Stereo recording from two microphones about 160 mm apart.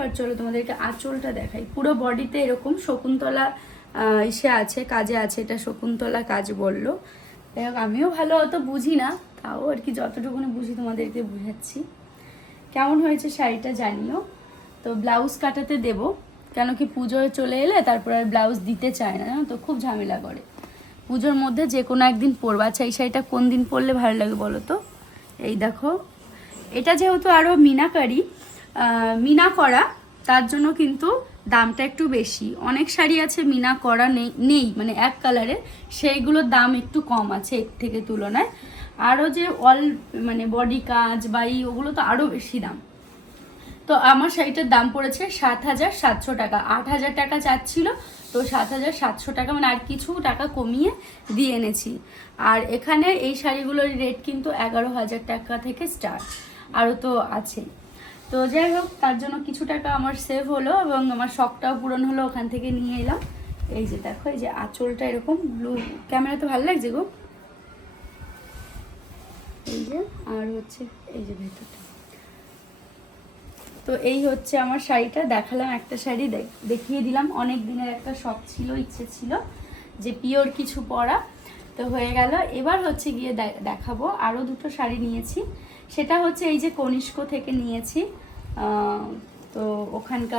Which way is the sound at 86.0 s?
5° left (ahead or behind).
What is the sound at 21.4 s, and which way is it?
Speech, centre (ahead or behind).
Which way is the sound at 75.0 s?
5° left (ahead or behind).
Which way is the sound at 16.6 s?
30° left (ahead or behind).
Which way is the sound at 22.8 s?
20° left (ahead or behind).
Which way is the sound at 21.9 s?
25° left (ahead or behind).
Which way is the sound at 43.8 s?
5° left (ahead or behind).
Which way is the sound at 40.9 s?
40° left (ahead or behind).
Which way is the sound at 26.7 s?
Centre (ahead or behind).